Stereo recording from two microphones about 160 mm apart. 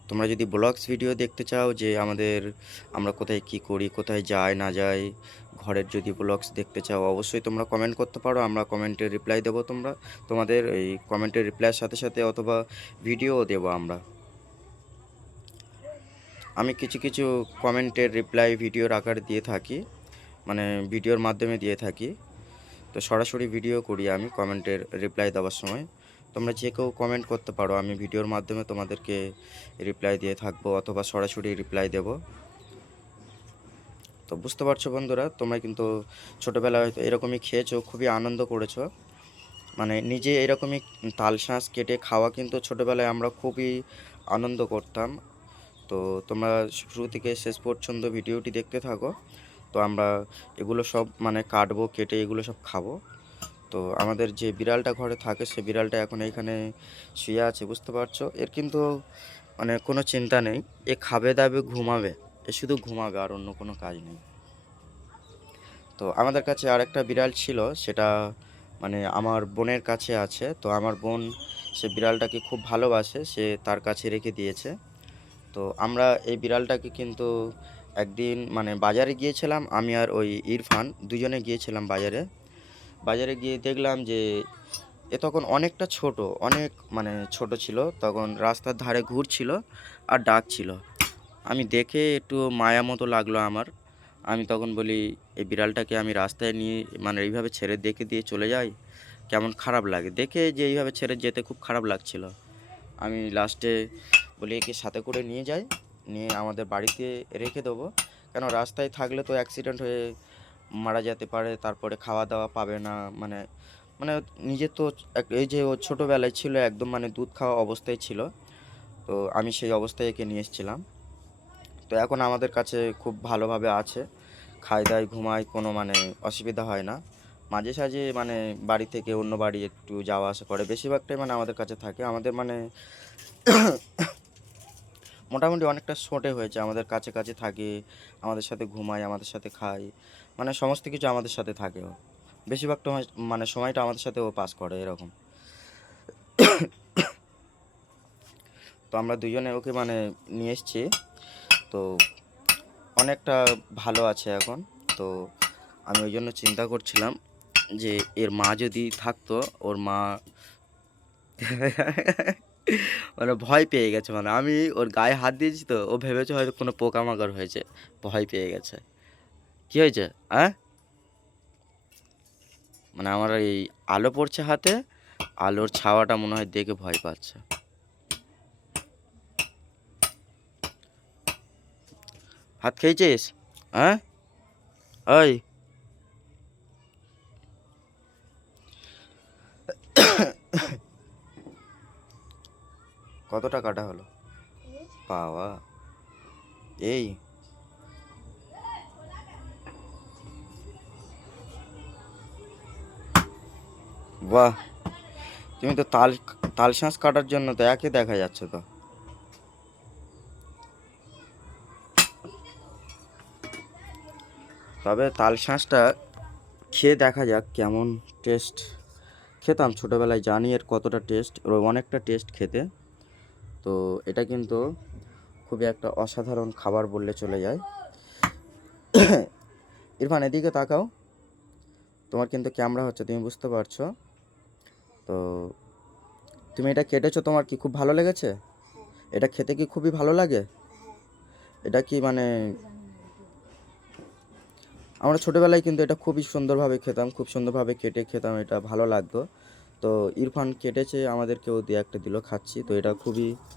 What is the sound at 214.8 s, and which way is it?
Speech, 5° left (ahead or behind).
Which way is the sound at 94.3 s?
30° right (ahead or behind).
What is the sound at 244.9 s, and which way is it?
Speech, 30° left (ahead or behind).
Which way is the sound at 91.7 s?
10° right (ahead or behind).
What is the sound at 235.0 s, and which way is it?
Speech, 30° left (ahead or behind).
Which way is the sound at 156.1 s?
20° right (ahead or behind).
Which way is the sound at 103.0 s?
15° left (ahead or behind).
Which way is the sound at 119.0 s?
10° right (ahead or behind).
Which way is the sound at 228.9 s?
30° left (ahead or behind).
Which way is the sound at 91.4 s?
30° right (ahead or behind).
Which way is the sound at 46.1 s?
5° right (ahead or behind).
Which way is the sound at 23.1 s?
5° right (ahead or behind).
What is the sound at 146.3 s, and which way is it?
Cough, 5° right (ahead or behind).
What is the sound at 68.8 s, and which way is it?
Speech, centre (ahead or behind).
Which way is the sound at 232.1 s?
30° left (ahead or behind).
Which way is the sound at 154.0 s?
10° right (ahead or behind).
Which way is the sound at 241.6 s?
35° left (ahead or behind).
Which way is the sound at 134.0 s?
15° right (ahead or behind).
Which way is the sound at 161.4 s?
15° right (ahead or behind).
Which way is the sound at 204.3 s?
5° right (ahead or behind).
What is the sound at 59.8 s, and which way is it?
Speech, 10° right (ahead or behind).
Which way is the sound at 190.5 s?
20° right (ahead or behind).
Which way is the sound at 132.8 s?
15° right (ahead or behind).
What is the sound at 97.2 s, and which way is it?
Speech, 20° right (ahead or behind).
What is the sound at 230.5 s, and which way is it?
Speech, 30° left (ahead or behind).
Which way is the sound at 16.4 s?
10° right (ahead or behind).